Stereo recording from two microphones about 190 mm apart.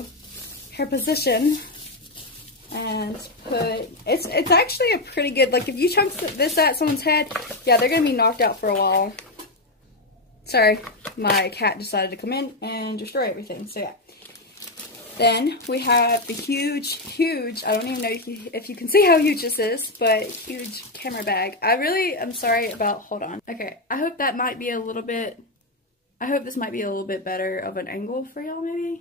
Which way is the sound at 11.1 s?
55° left (ahead or behind).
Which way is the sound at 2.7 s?
60° left (ahead or behind).